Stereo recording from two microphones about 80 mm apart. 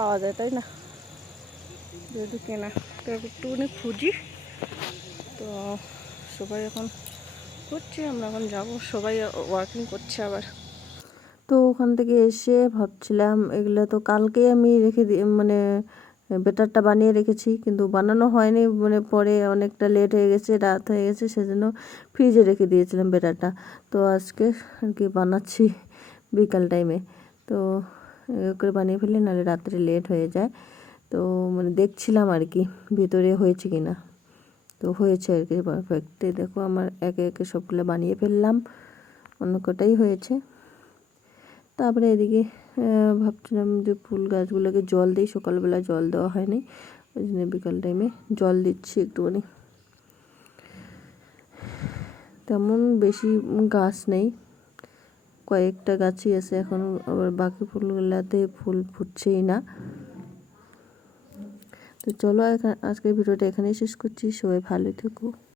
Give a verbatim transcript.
পাওয়া যায়, তাই না? যেহেতু কেনা তো একটুখানি খুঁজি। তো সবাই এখন করছে, আমরা এখন যাবো, সবাই ওয়ার্কিং করছে আবার। তো ওখান থেকে এসে ভাবছিলাম এগুলো তো কালকেই আমি রেখে দিই, মানে ব্যাটারটা বানিয়ে রেখেছি, কিন্তু বানানো হয়নি, মানে পরে অনেকটা লেট হয়ে গেছে, রাত হয়ে গেছে, সেজন্য ফ্রিজে রেখে দিয়েছিলাম ব্যাটারটা। তো আজকে আর কি বানাচ্ছি বিকাল টাইমে, তো করে বানিয়ে ফেললে নাহলে রাত্রে লেট হয়ে যায়। তো মানে দেখছিলাম আর কি ভিতরে হয়েছে কি না, তো হয়েছে আর কি পারফেক্ট। দেখো আমার একে একে সবগুলো বানিয়ে ফেললাম, অন্য কটাই হয়েছে। তারপরে এদিকে ভাবছিলাম যে ফুল গাছগুলোকে জল দিই, সকালবেলা জল দেওয়া হয়নি, ওই জন্য বিকাল টাইমে জল দিচ্ছি একটুখানি। তেমন বেশি গাছ নেই, কয়েকটা গাছই আছে এখন, আবার বাকি ফুলগুলোতে ফুল ফুটছেই না। তো চলো আজকের ভিডিওটা এখানেই শেষ করছি, সবাই ভালো থেকো।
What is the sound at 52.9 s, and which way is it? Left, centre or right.
Speech, left.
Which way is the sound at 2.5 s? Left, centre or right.
Right.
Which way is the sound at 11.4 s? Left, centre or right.
Left.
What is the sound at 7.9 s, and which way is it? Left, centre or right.
Speech, centre.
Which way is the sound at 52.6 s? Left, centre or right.
Centre.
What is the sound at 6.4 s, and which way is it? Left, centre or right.
A woman's voice, left.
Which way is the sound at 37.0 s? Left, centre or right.
Left.